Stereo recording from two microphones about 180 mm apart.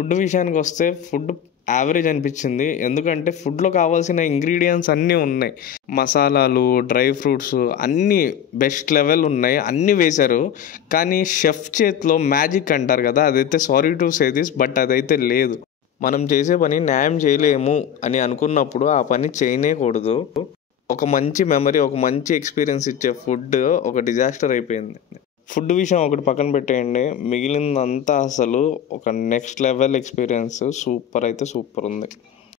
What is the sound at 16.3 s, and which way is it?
A man's voice, 45° left (ahead or behind).